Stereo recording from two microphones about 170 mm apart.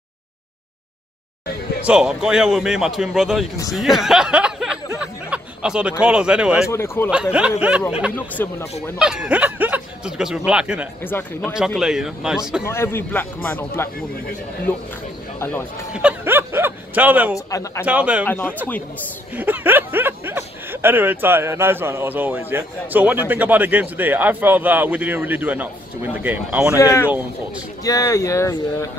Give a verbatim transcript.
So I've got here with me my twin brother. You can see. That's what they call us anyway. That's what they call us. They're very, very wrong. We look similar, but we're not twins. Just because we're black, innit? Exactly. Not every, chocolate, you know? Nice. Not, not every black man or black woman look alike. Tell them. And, and tell our, them. And our twins. Anyway, Ty, a nice one as always, yeah? So what do you think about the game today? I felt that we didn't really do enough to win the game. I want to yeah. hear your own thoughts. Yeah, yeah, yeah.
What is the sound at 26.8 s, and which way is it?
Speech, 20° left (ahead or behind).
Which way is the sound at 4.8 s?
5° right (ahead or behind).